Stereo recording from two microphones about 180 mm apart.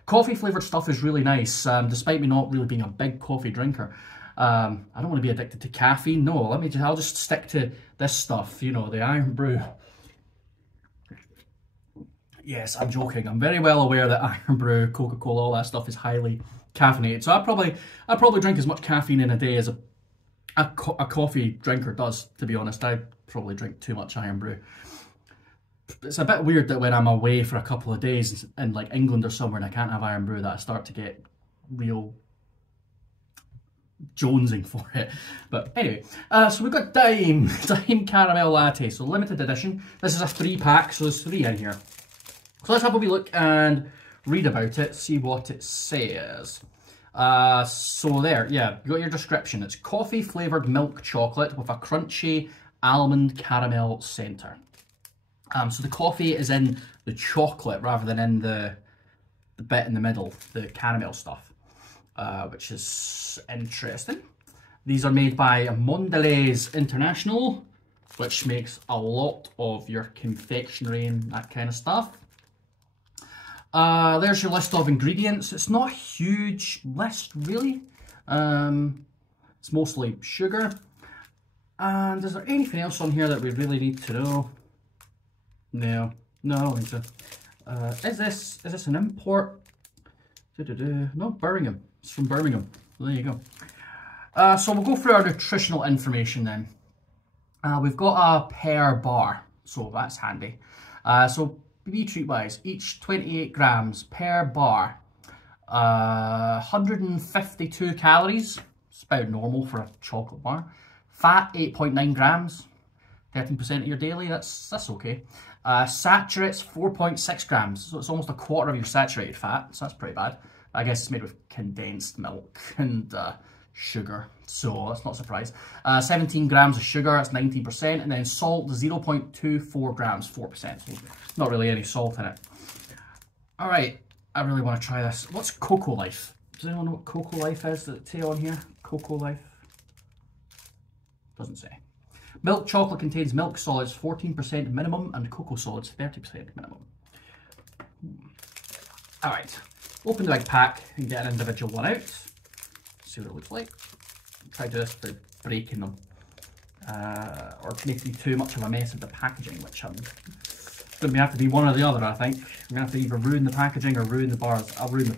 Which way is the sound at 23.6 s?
25° left (ahead or behind).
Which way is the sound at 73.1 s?
20° left (ahead or behind).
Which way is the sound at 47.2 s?
20° left (ahead or behind).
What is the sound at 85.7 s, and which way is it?
Speech, 15° left (ahead or behind).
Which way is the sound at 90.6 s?
20° left (ahead or behind).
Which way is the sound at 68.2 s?
20° left (ahead or behind).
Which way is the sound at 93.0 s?
20° left (ahead or behind).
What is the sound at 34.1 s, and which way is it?
Speech, 20° left (ahead or behind).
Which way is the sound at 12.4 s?
20° left (ahead or behind).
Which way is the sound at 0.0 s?
15° left (ahead or behind).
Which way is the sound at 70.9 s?
25° left (ahead or behind).